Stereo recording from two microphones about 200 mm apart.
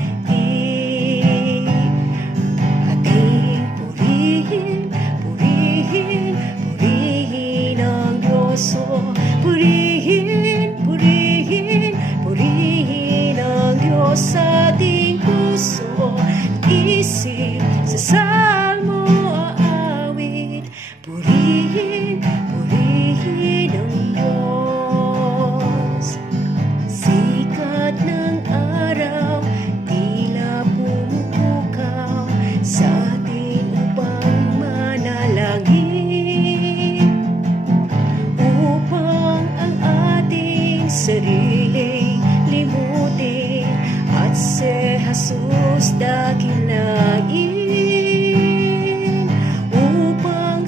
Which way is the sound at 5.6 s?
15° right (ahead or behind).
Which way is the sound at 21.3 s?
40° right (ahead or behind).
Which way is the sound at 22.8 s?
15° right (ahead or behind).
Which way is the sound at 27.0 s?
45° right (ahead or behind).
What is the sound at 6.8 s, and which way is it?
Music, 45° right (ahead or behind).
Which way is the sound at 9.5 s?
10° right (ahead or behind).